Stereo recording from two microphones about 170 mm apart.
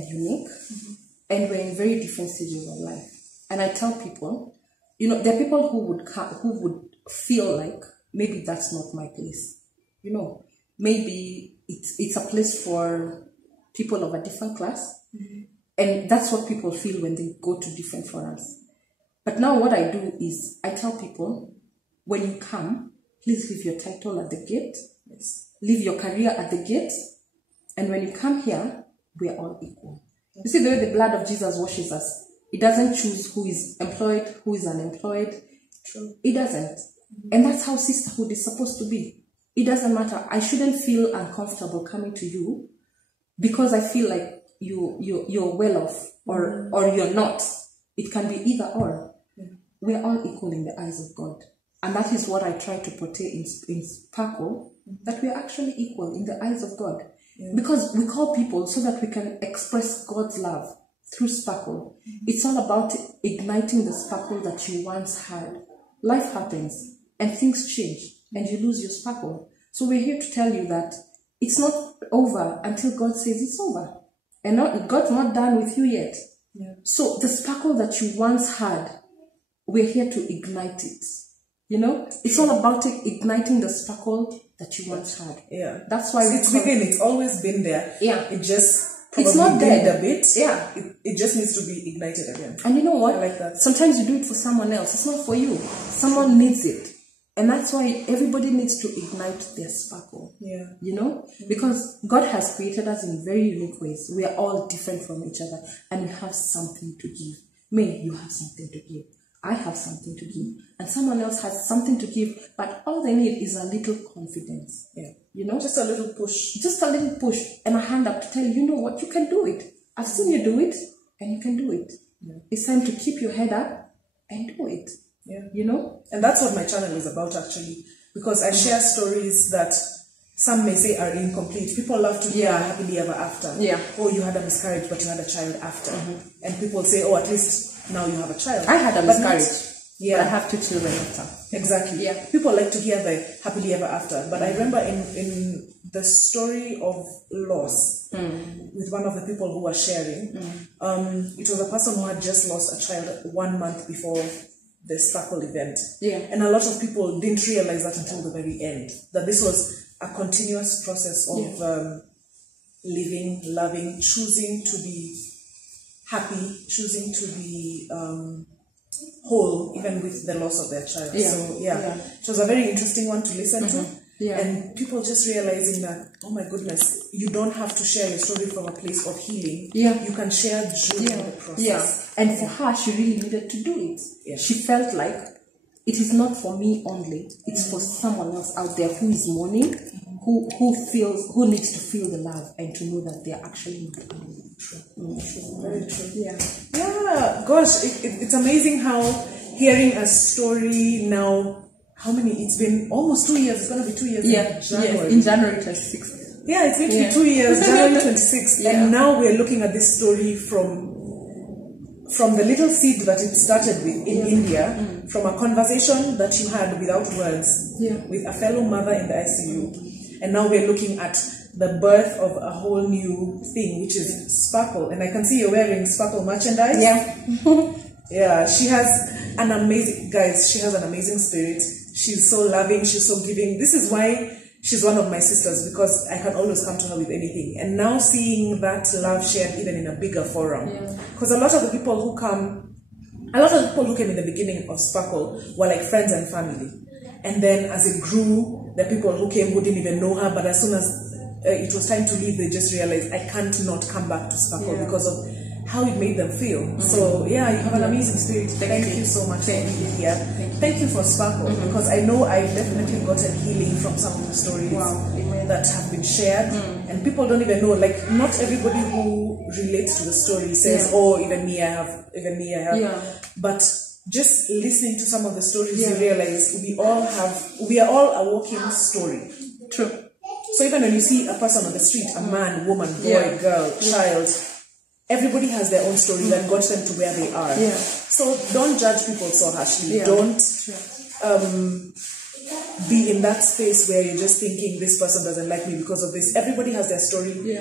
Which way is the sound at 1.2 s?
15° left (ahead or behind).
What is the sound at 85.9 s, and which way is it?
Speech, 15° left (ahead or behind).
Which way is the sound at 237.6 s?
15° right (ahead or behind).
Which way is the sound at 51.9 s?
15° left (ahead or behind).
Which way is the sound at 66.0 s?
10° left (ahead or behind).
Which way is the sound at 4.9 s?
10° left (ahead or behind).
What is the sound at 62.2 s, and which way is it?
Speech, 10° left (ahead or behind).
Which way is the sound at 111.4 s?
10° left (ahead or behind).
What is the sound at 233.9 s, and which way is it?
A woman's voice, centre (ahead or behind).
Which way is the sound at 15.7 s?
15° left (ahead or behind).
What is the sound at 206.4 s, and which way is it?
Speech, 10° right (ahead or behind).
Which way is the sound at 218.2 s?
10° right (ahead or behind).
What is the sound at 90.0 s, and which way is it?
Speech, 15° right (ahead or behind).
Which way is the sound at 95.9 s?
15° left (ahead or behind).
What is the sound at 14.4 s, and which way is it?
Speech, 15° left (ahead or behind).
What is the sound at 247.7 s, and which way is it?
A woman's voice, 15° right (ahead or behind).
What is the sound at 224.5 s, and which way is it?
Speech, 10° right (ahead or behind).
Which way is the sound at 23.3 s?
15° left (ahead or behind).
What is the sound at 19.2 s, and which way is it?
Speech, 10° left (ahead or behind).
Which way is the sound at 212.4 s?
10° right (ahead or behind).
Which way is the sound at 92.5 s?
10° left (ahead or behind).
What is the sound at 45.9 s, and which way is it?
Speech, 10° left (ahead or behind).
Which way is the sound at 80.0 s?
10° left (ahead or behind).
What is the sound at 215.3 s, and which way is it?
Speech, 10° right (ahead or behind).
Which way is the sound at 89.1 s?
15° left (ahead or behind).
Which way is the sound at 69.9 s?
15° left (ahead or behind).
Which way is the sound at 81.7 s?
15° left (ahead or behind).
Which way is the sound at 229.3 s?
10° right (ahead or behind).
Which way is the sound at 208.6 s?
10° right (ahead or behind).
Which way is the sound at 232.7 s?
15° right (ahead or behind).